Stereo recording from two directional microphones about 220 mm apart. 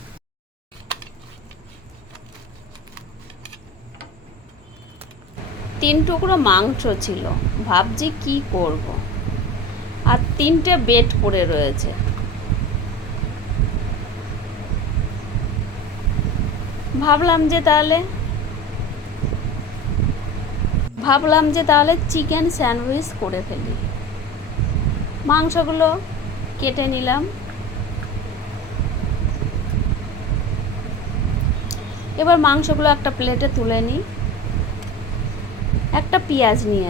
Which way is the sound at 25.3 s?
15° left (ahead or behind).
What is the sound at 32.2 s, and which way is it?
A woman's voice, 15° left (ahead or behind).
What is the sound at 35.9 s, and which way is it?
A woman's voice, 15° left (ahead or behind).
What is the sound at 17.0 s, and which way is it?
A woman's voice, 15° left (ahead or behind).